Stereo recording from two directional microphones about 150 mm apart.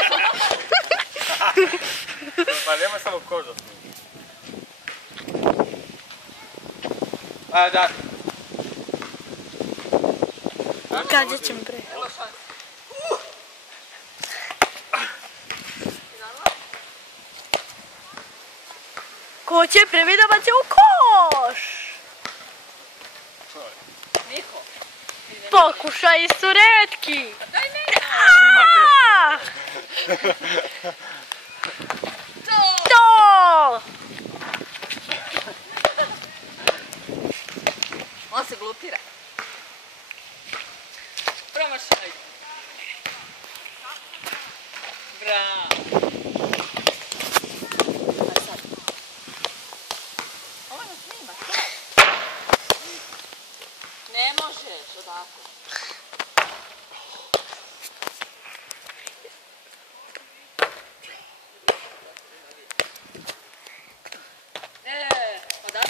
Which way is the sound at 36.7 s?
10° right (ahead or behind).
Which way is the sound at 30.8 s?
25° left (ahead or behind).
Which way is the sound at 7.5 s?
10° right (ahead or behind).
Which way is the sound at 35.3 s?
15° left (ahead or behind).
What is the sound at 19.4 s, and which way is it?
Speech, 15° right (ahead or behind).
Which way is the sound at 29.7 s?
65° left (ahead or behind).